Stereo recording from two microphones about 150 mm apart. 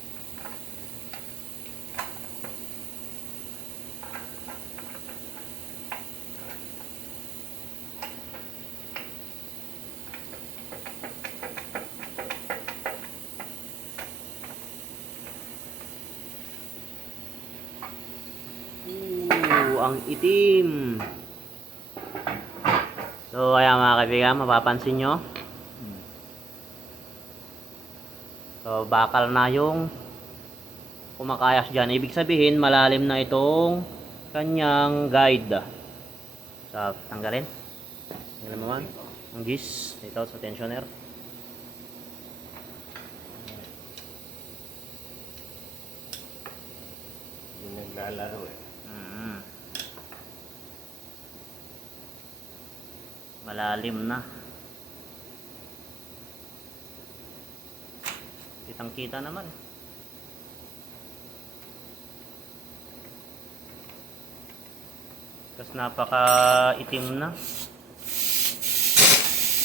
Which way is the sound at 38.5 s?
25° right (ahead or behind).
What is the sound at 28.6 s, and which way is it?
Speech, centre (ahead or behind).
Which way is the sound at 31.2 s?
Centre (ahead or behind).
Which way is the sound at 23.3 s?
Centre (ahead or behind).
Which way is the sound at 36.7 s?
Centre (ahead or behind).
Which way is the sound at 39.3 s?
10° right (ahead or behind).